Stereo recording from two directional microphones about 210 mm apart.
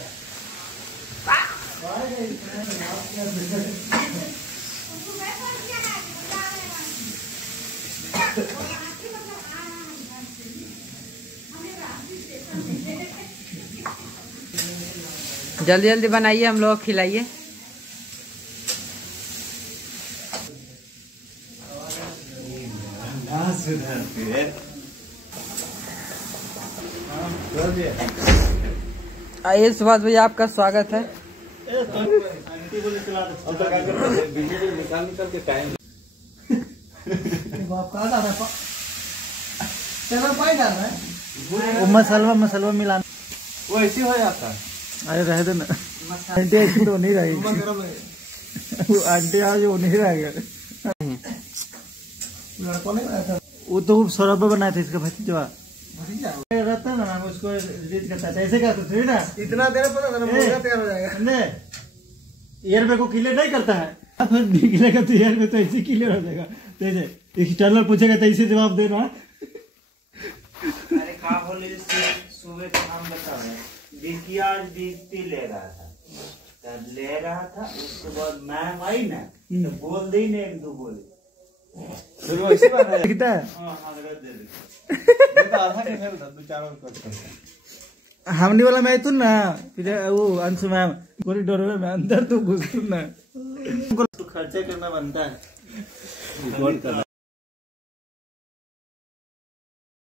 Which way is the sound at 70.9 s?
20° right (ahead or behind).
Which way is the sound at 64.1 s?
25° right (ahead or behind).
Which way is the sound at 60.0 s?
15° right (ahead or behind).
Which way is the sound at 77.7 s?
5° left (ahead or behind).